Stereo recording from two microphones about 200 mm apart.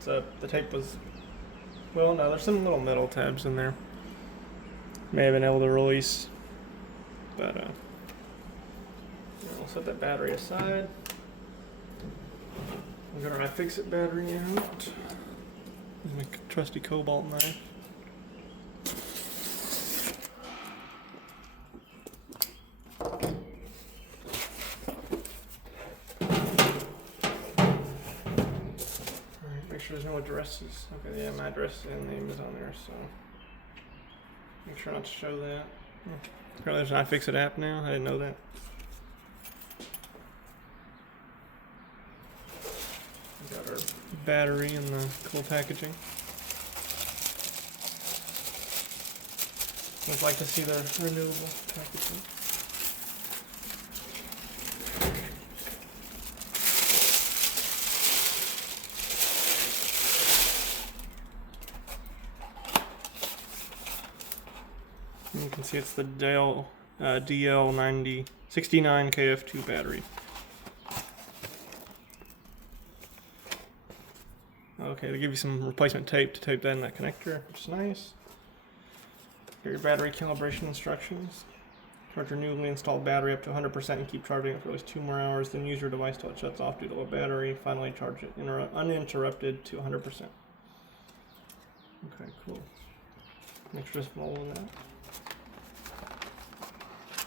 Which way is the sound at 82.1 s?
85° right.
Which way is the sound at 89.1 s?
60° right (ahead or behind).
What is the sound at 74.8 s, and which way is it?
Speech, 70° right (ahead or behind).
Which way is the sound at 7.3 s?
75° right (ahead or behind).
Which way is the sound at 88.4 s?
80° right.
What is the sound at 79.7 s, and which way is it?
Speech, 65° right (ahead or behind).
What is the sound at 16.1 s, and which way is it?
Speech, 80° right.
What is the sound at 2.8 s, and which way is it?
Speech, 75° right (ahead or behind).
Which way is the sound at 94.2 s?
55° right (ahead or behind).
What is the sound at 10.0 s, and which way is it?
Speech, 55° right (ahead or behind).